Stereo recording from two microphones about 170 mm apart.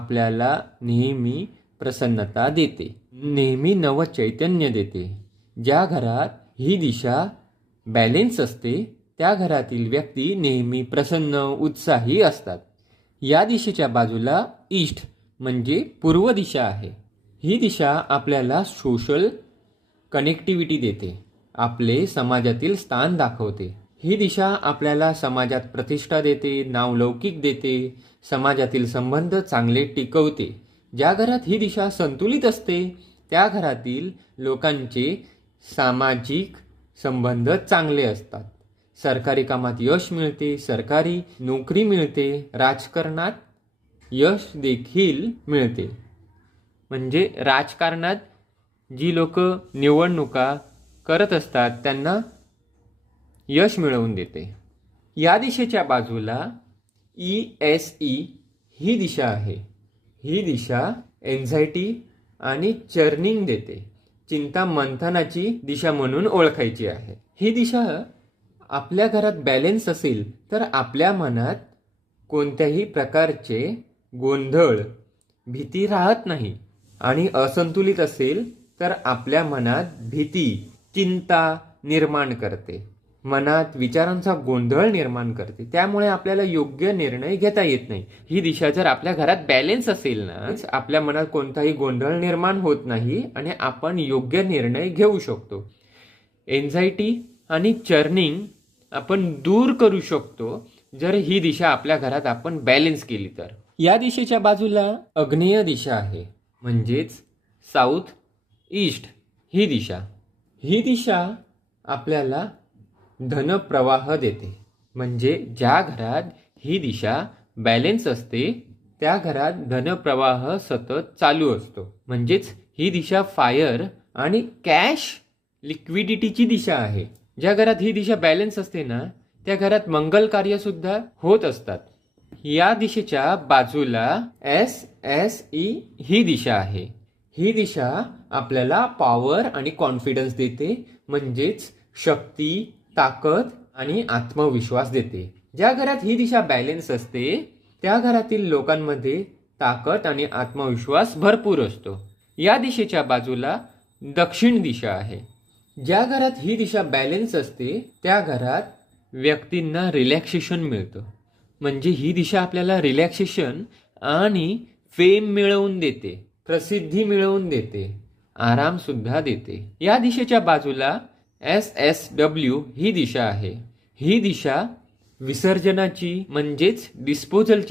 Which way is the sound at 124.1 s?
15° right (ahead or behind).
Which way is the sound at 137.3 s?
25° right (ahead or behind).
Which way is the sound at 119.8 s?
5° right (ahead or behind).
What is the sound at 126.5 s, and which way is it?
A man's voice, 20° right (ahead or behind).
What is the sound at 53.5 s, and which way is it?
Speech, 15° right (ahead or behind).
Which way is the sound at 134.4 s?
20° right (ahead or behind).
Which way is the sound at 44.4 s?
30° right (ahead or behind).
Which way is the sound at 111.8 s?
25° right (ahead or behind).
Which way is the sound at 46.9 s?
15° right (ahead or behind).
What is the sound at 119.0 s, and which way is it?
A man's voice, 20° right (ahead or behind).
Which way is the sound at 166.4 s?
25° right (ahead or behind).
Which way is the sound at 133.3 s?
Centre (ahead or behind).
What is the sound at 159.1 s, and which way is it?
Speech, 5° right (ahead or behind).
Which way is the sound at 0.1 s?
25° right (ahead or behind).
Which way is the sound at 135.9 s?
5° right (ahead or behind).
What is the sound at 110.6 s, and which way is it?
Speech, 35° right (ahead or behind).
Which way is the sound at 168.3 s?
5° right (ahead or behind).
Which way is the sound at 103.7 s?
40° right (ahead or behind).